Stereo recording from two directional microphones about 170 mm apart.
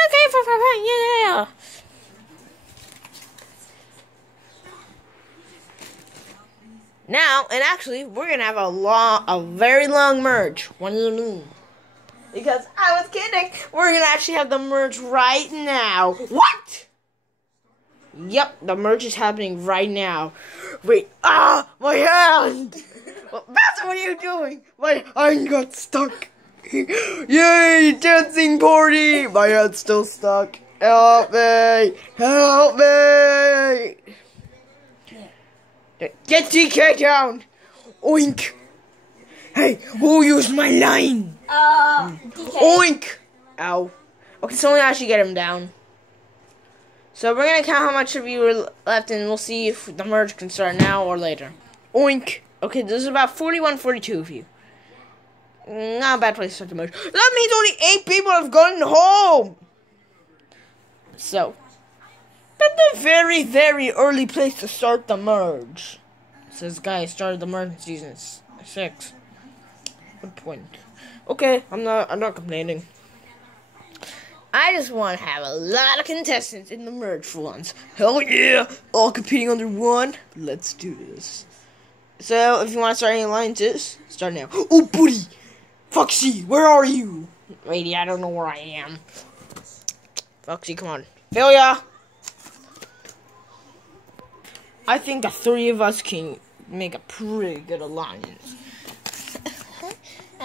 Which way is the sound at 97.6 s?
20° left (ahead or behind).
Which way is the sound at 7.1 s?
5° left (ahead or behind).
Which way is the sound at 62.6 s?
10° left (ahead or behind).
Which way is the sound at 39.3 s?
15° left (ahead or behind).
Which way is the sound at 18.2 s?
5° right (ahead or behind).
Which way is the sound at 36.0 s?
5° left (ahead or behind).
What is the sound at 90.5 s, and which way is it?
Speech, centre (ahead or behind).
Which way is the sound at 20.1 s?
5° right (ahead or behind).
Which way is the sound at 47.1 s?
5° left (ahead or behind).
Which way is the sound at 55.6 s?
Centre (ahead or behind).